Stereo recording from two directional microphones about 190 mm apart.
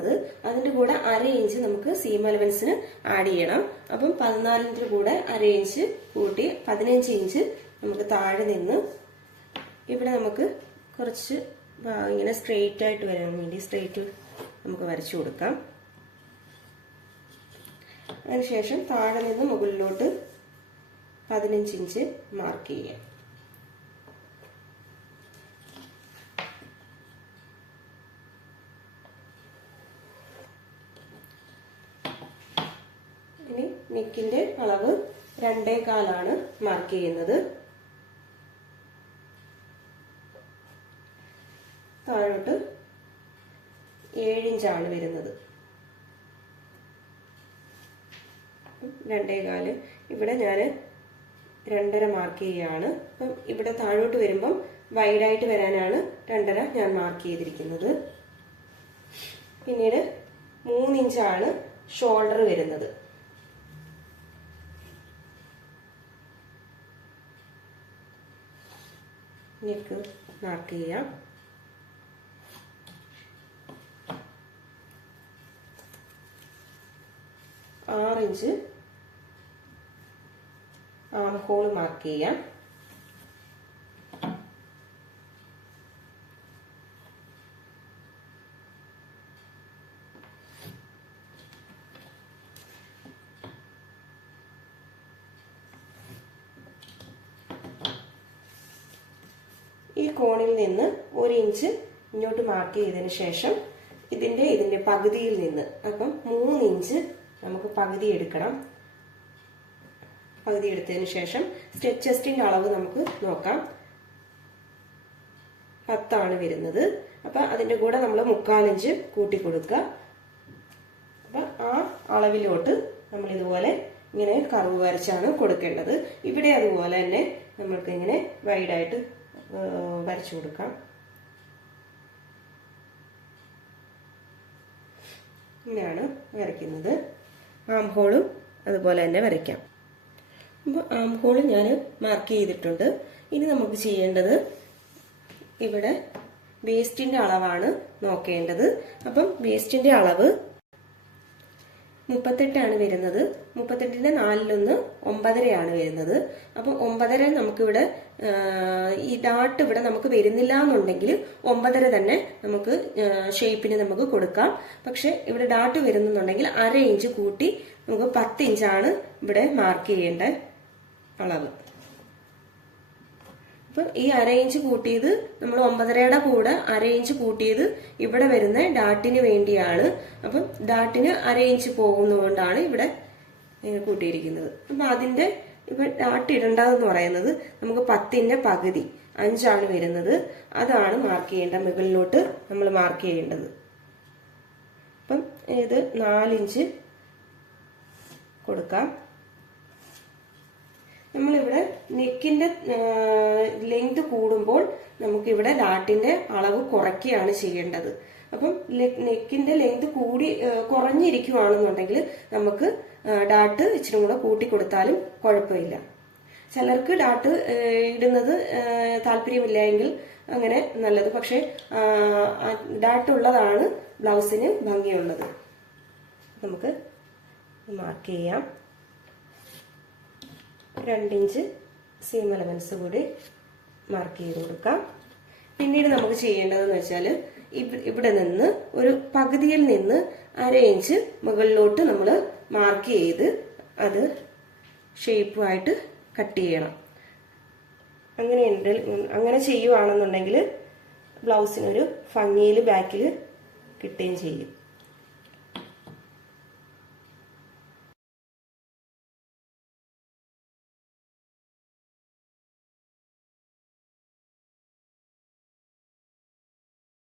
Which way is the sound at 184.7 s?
50° right (ahead or behind).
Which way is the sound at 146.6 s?
50° right (ahead or behind).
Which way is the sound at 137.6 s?
60° right (ahead or behind).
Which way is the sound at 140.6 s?
55° right (ahead or behind).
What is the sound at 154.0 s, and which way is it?
A woman's voice, 60° right (ahead or behind).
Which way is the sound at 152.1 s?
60° right (ahead or behind).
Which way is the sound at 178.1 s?
60° right (ahead or behind).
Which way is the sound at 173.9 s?
50° right (ahead or behind).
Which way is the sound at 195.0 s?
50° right (ahead or behind).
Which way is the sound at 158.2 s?
55° right (ahead or behind).